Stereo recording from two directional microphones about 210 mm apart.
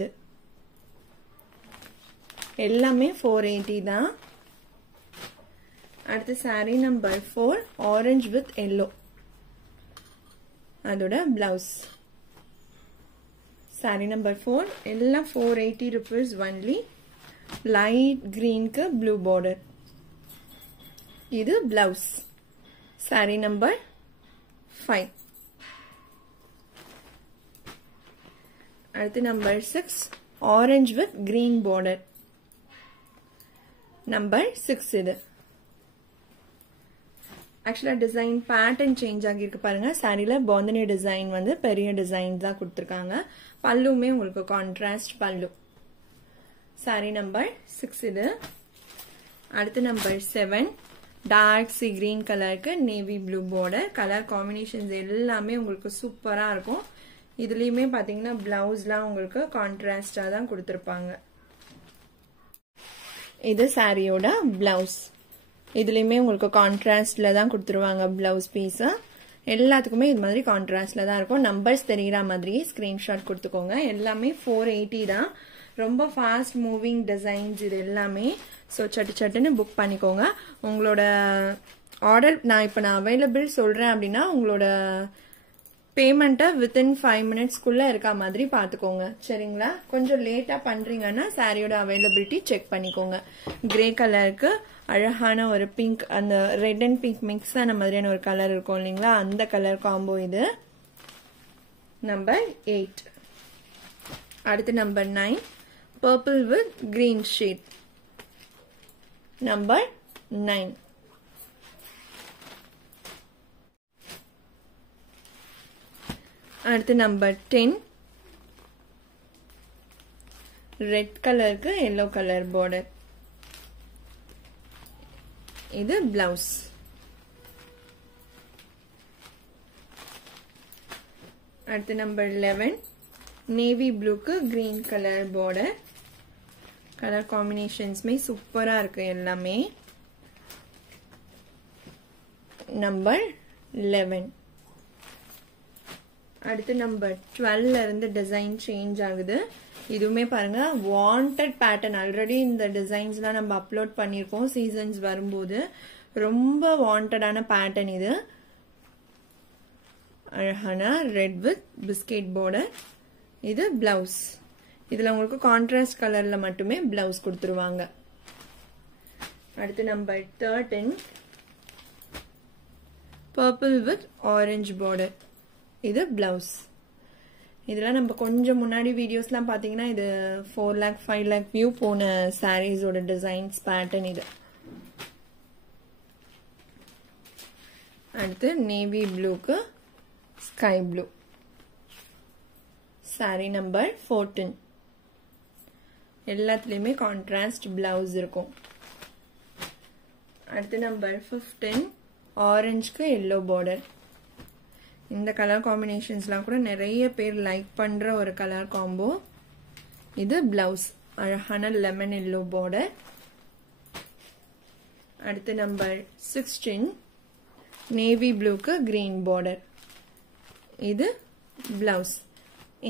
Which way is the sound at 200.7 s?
50° right (ahead or behind).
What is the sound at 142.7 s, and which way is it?
Speech, 35° right (ahead or behind).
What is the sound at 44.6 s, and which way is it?
A woman's voice, 40° right (ahead or behind).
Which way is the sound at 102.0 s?
50° right (ahead or behind).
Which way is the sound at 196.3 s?
45° right (ahead or behind).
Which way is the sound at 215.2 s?
50° right (ahead or behind).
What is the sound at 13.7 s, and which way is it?
A woman's voice, 35° right (ahead or behind).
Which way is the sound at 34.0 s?
40° right (ahead or behind).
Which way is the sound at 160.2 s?
35° right (ahead or behind).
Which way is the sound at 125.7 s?
45° right (ahead or behind).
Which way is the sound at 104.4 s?
45° right (ahead or behind).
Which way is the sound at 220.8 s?
45° right (ahead or behind).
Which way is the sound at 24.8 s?
40° right (ahead or behind).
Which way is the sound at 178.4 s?
40° right (ahead or behind).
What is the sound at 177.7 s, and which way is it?
A woman's voice, 35° right (ahead or behind).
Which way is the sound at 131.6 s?
45° right (ahead or behind).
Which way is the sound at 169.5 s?
50° right (ahead or behind).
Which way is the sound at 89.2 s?
35° right (ahead or behind).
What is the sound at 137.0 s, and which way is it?
A woman's voice, 45° right (ahead or behind).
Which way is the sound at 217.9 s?
45° right (ahead or behind).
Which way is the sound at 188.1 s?
45° right (ahead or behind).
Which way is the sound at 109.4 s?
35° right (ahead or behind).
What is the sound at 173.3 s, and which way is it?
A woman's voice, 45° right (ahead or behind).